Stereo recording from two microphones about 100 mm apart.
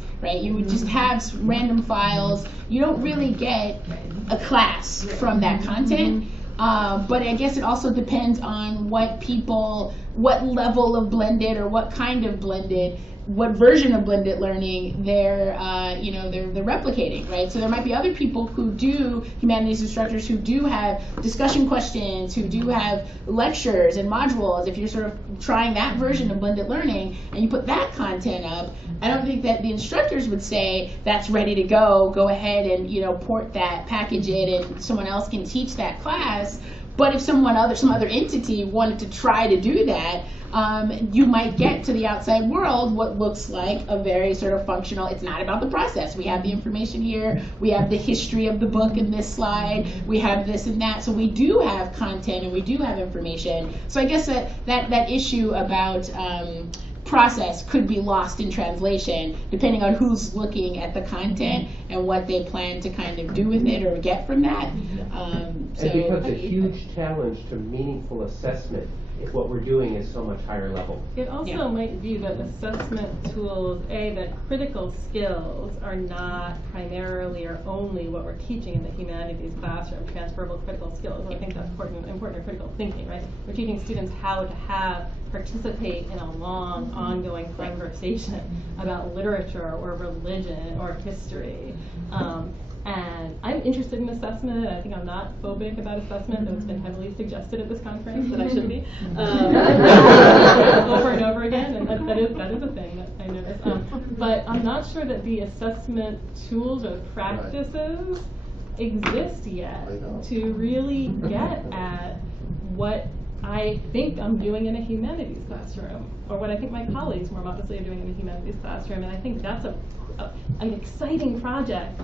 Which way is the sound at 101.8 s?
10° right (ahead or behind).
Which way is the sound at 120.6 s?
10° right (ahead or behind).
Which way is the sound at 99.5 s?
20° right (ahead or behind).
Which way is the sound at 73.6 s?
10° right (ahead or behind).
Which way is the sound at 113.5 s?
10° right (ahead or behind).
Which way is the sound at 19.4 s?
5° right (ahead or behind).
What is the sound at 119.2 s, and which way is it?
A woman's voice, 10° right (ahead or behind).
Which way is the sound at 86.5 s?
10° right (ahead or behind).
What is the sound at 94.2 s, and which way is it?
A man's voice, 10° right (ahead or behind).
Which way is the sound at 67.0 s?
35° right (ahead or behind).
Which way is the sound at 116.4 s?
10° right (ahead or behind).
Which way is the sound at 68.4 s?
35° right (ahead or behind).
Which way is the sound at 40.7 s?
5° right (ahead or behind).